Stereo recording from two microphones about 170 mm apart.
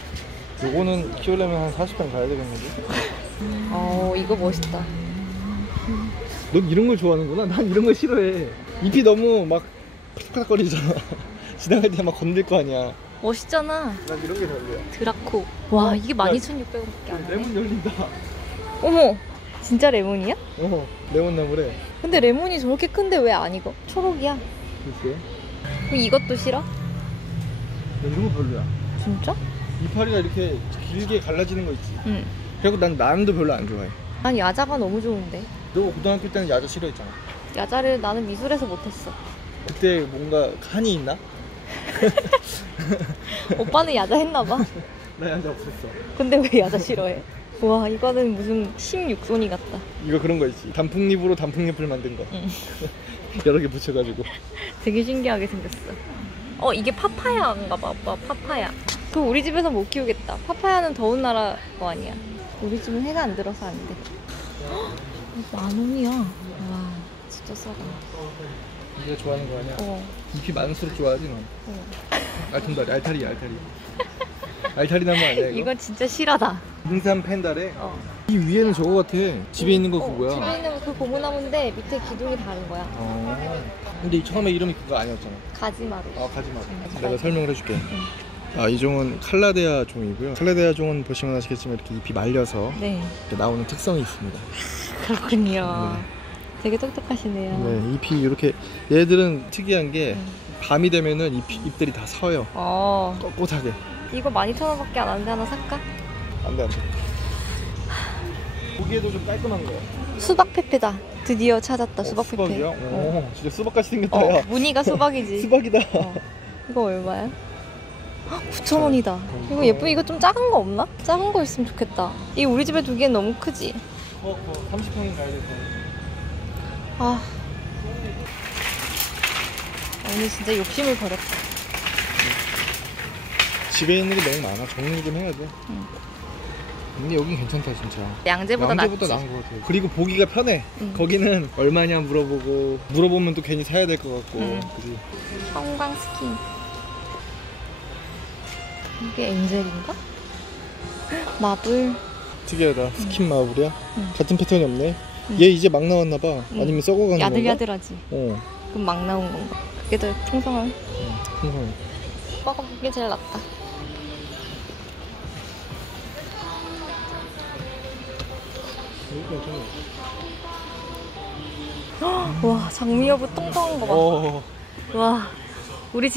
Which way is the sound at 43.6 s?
5° left (ahead or behind).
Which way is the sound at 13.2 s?
5° left (ahead or behind).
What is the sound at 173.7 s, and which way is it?
Speech, 30° right (ahead or behind).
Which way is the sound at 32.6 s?
50° left (ahead or behind).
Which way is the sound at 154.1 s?
45° left (ahead or behind).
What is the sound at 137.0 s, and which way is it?
Speech, 55° left (ahead or behind).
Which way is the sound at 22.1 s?
20° left (ahead or behind).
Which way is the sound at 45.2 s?
65° left (ahead or behind).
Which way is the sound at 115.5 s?
50° left (ahead or behind).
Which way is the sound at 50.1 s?
55° left (ahead or behind).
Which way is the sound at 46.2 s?
15° left (ahead or behind).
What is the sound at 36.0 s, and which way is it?
Speech, 50° left (ahead or behind).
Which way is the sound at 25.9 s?
10° left (ahead or behind).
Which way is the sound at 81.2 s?
20° left (ahead or behind).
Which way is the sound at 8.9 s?
50° left (ahead or behind).